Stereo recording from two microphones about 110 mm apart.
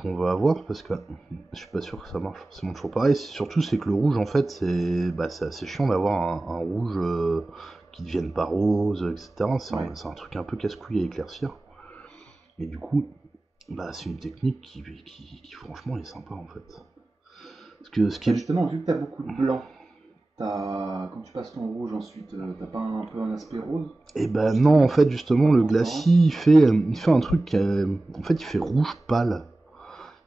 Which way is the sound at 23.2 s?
Centre (ahead or behind).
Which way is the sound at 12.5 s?
Centre (ahead or behind).